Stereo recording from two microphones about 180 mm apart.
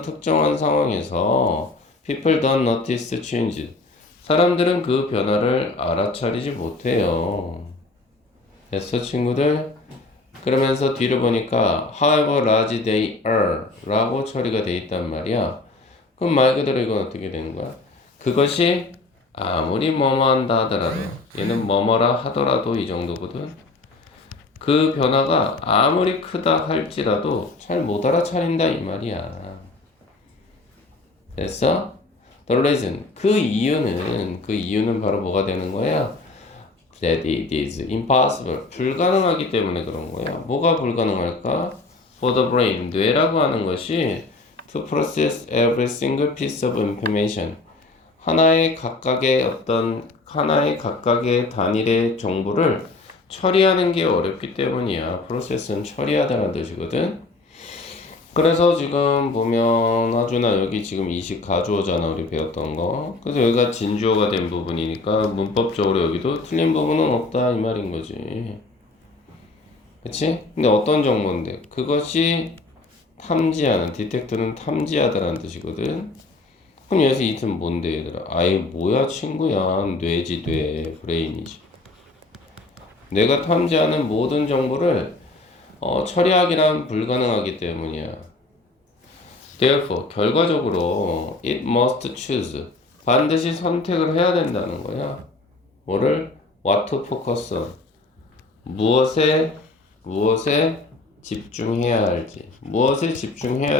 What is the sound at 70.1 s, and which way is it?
Speech, 35° left (ahead or behind).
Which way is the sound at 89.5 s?
30° left (ahead or behind).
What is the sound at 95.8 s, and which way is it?
Speech, 40° left (ahead or behind).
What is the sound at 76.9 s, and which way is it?
Speech, 40° left (ahead or behind).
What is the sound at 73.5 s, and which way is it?
Speech, 40° left (ahead or behind).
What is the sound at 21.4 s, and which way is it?
Speech, 35° left (ahead or behind).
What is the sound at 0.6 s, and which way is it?
Speech, 45° left (ahead or behind).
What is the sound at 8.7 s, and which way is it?
Speech, 35° left (ahead or behind).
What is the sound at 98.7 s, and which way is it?
Speech, 35° left (ahead or behind).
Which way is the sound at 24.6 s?
30° left (ahead or behind).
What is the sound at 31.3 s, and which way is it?
Speech, 40° left (ahead or behind).